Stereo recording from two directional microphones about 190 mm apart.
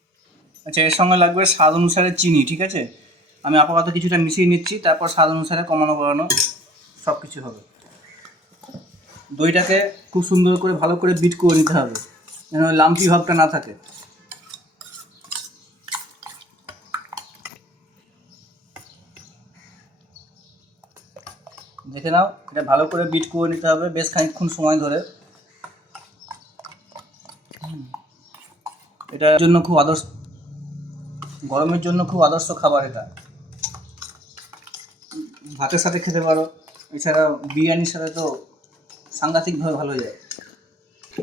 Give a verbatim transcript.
আচ্ছা, এর সঙ্গে লাগবে স্বাদ অনুসারে চিনি। ঠিক আছে, আমি আপাতত কিছুটা মিশিয়ে নিচ্ছি, তারপর স্বাদ অনুসারে কমানো বাড়ানো সব কিছু হবে। দইটাকে খুব সুন্দর করে ভালো করে বিট করে নিতে হবে যেন লাম্পি ভাবটা না থাকে। দেখে নাও, এটা ভালো করে বিট করে নিতে হবে বেশ খানিকক্ষণ সময় ধরে। এটার জন্য খুব আদর্শ, গরমের জন্য খুব আদর্শ খাবার। এটা ভাতের সাথে খেতে পারো, এছাড়া বিরিয়ানির সাথে তো সাংঘাতিকভাবে ভালো যায়।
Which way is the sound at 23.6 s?
20° right (ahead or behind).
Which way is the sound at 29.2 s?
30° right (ahead or behind).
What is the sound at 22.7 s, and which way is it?
Speech, 10° right (ahead or behind).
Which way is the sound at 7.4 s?
25° right (ahead or behind).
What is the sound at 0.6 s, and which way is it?
Speech, 30° right (ahead or behind).